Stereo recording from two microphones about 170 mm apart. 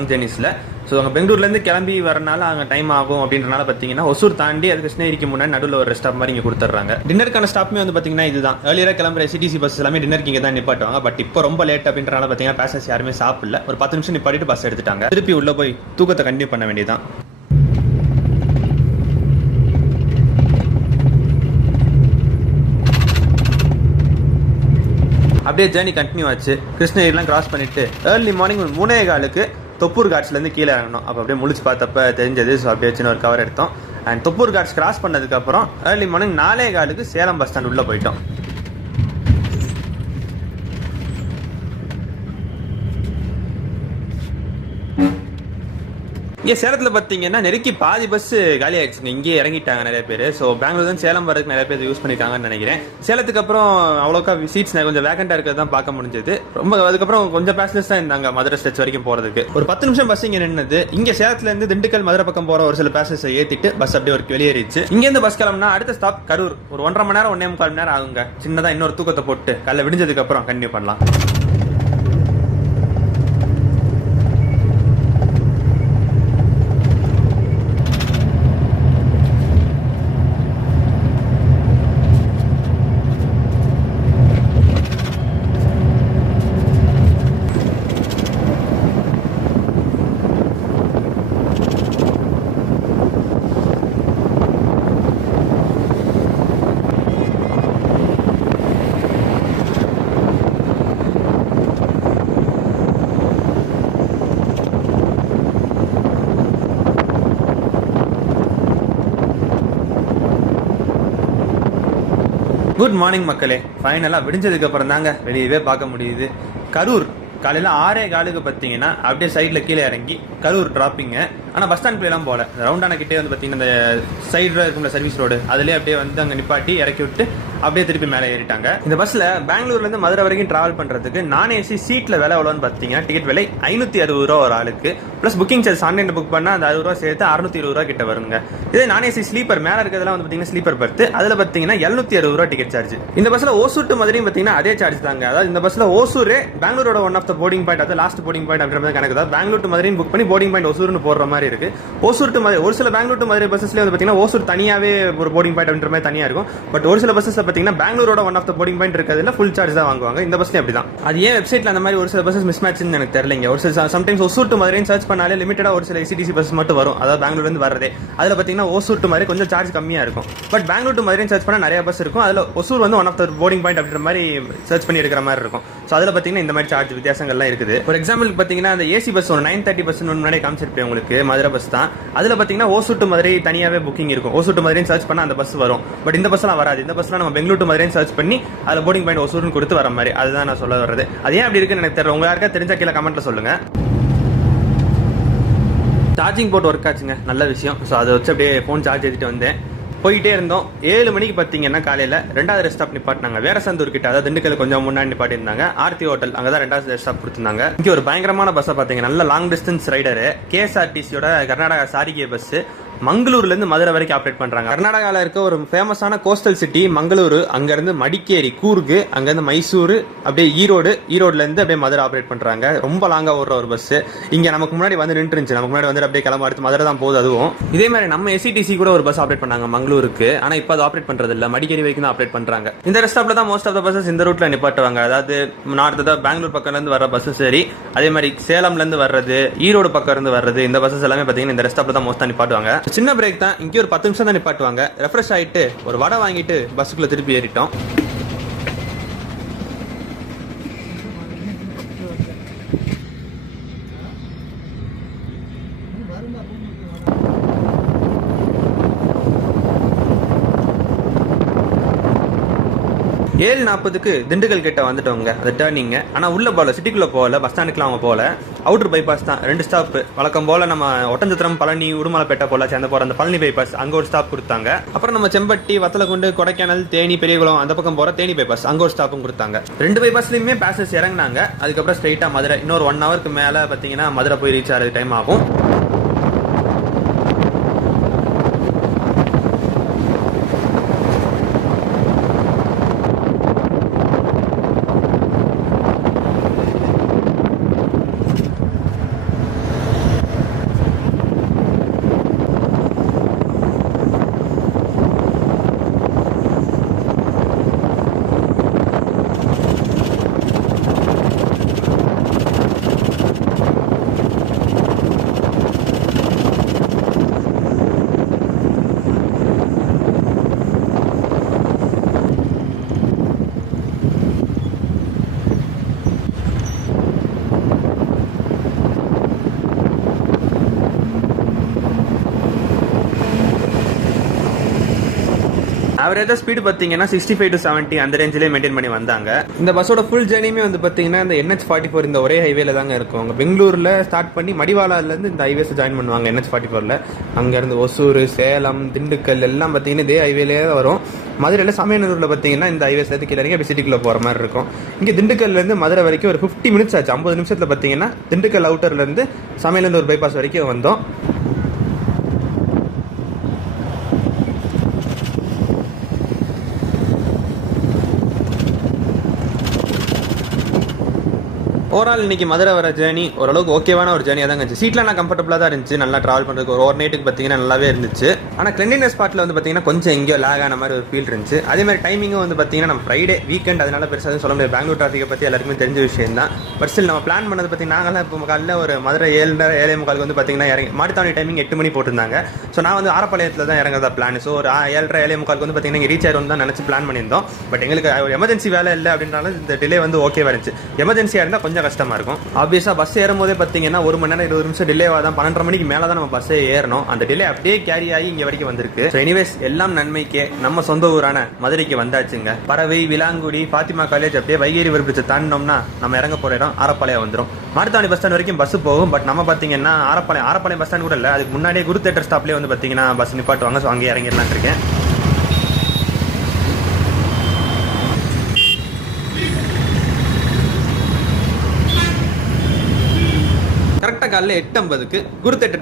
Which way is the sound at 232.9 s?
15° right (ahead or behind).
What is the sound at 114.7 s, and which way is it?
Speech, 20° right (ahead or behind).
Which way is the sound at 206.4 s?
20° right (ahead or behind).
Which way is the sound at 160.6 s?
25° right (ahead or behind).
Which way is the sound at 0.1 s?
25° right (ahead or behind).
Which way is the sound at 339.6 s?
30° right (ahead or behind).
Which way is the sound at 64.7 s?
25° right (ahead or behind).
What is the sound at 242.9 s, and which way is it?
Speech, 35° right (ahead or behind).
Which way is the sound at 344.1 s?
25° right (ahead or behind).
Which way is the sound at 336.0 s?
20° right (ahead or behind).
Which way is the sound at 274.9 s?
35° right (ahead or behind).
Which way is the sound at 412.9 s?
25° right (ahead or behind).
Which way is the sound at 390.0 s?
20° right (ahead or behind).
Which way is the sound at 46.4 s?
35° right (ahead or behind).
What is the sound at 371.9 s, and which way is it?
A man's voice, 35° right (ahead or behind).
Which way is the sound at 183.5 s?
15° right (ahead or behind).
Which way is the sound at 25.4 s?
25° right (ahead or behind).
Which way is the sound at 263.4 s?
25° right (ahead or behind).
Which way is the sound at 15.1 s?
55° right (ahead or behind).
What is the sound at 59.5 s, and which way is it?
A man's voice, 50° right (ahead or behind).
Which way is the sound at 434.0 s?
60° right (ahead or behind).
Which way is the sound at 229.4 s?
30° right (ahead or behind).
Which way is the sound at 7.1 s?
45° right (ahead or behind).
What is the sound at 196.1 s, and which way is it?
A man's voice, 25° right (ahead or behind).